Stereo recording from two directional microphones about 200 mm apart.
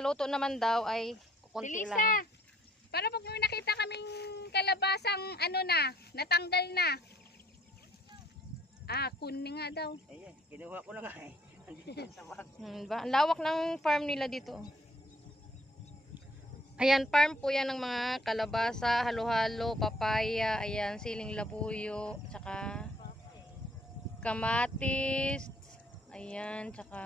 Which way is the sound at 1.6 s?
40° left (ahead or behind).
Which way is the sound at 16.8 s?
Centre (ahead or behind).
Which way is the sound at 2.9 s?
55° left (ahead or behind).